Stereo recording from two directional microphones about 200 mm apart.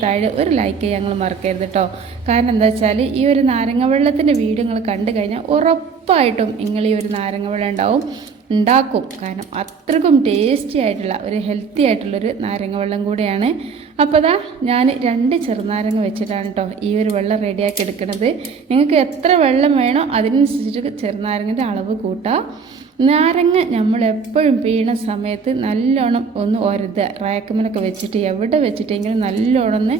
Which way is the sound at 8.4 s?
20° right (ahead or behind).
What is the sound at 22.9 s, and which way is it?
A woman's voice, 30° right (ahead or behind).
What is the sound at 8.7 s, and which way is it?
A woman's voice, 35° right (ahead or behind).